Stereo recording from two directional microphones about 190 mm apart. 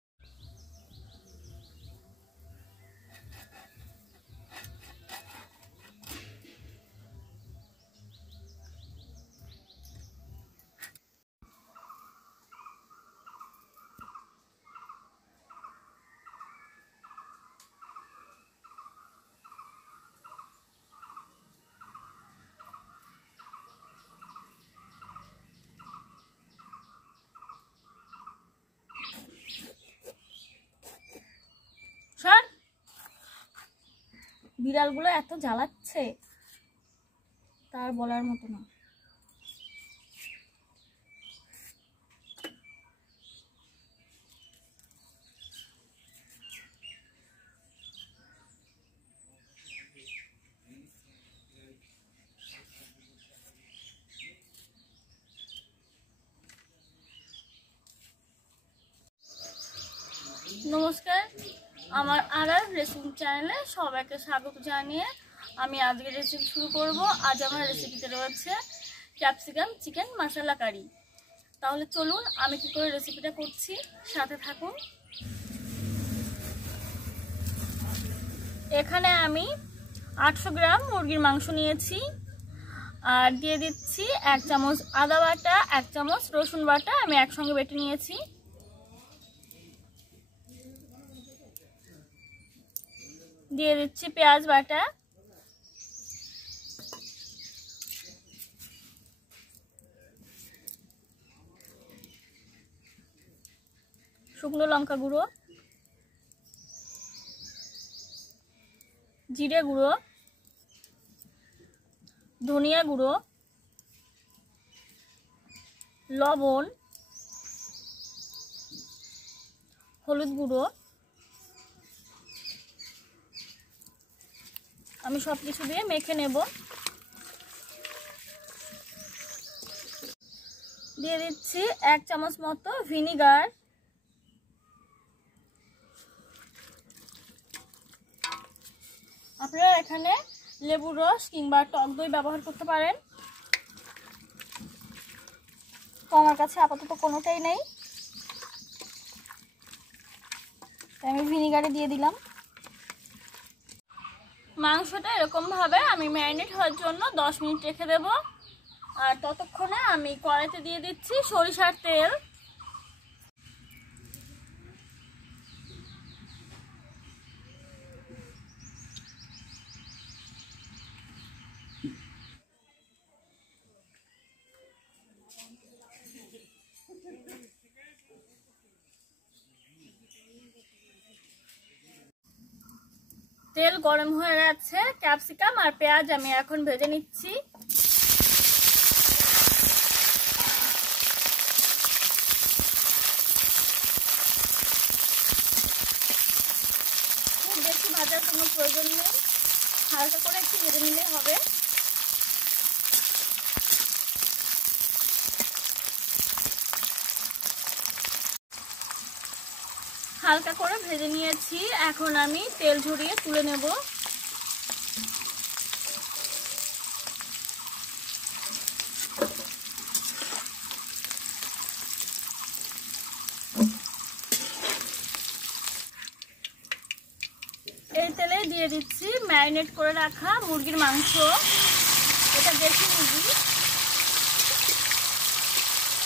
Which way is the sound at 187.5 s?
Centre (ahead or behind).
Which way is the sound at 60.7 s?
5° right (ahead or behind).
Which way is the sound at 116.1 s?
Centre (ahead or behind).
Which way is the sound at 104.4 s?
5° left (ahead or behind).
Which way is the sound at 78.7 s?
10° left (ahead or behind).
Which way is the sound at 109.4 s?
5° left (ahead or behind).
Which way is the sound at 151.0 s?
5° left (ahead or behind).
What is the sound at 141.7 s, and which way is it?
A woman's voice, 20° left (ahead or behind).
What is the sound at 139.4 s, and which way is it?
Speech, 20° left (ahead or behind).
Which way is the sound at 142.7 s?
5° left (ahead or behind).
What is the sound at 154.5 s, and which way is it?
A woman's voice, 5° left (ahead or behind).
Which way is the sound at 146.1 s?
Centre (ahead or behind).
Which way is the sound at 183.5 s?
15° right (ahead or behind).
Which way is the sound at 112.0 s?
Centre (ahead or behind).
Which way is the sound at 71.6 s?
5° right (ahead or behind).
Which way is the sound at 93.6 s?
5° left (ahead or behind).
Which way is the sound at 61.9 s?
5° right (ahead or behind).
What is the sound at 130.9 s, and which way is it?
Speech, 10° left (ahead or behind).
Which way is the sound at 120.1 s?
5° left (ahead or behind).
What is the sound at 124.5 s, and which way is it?
Speech, centre (ahead or behind).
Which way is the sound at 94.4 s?
5° left (ahead or behind).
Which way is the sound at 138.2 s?
Centre (ahead or behind).